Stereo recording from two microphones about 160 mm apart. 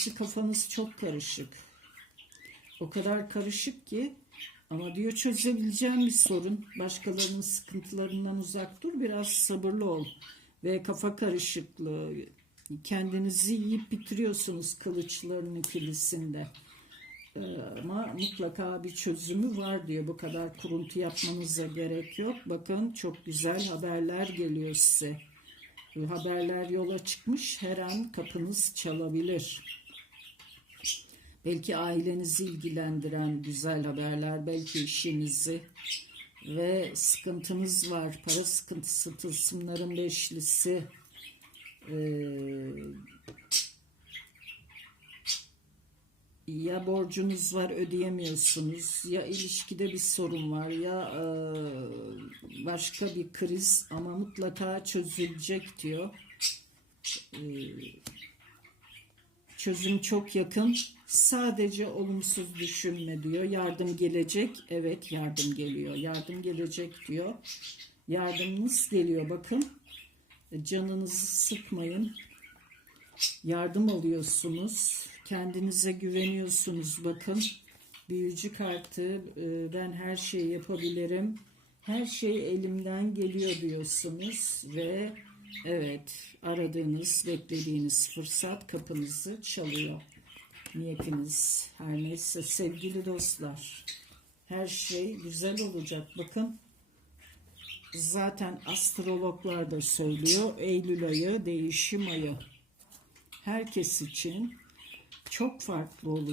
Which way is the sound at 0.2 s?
45° right (ahead or behind).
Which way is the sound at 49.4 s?
50° right (ahead or behind).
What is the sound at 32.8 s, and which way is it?
Speech, 45° right (ahead or behind).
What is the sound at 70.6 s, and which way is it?
Speech, 50° right (ahead or behind).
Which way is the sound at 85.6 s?
55° right (ahead or behind).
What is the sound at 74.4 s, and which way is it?
Speech, 40° right (ahead or behind).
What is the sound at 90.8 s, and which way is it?
Speech, 45° right (ahead or behind).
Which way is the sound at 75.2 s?
50° right (ahead or behind).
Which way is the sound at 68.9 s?
45° right (ahead or behind).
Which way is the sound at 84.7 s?
50° right (ahead or behind).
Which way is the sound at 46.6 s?
45° right (ahead or behind).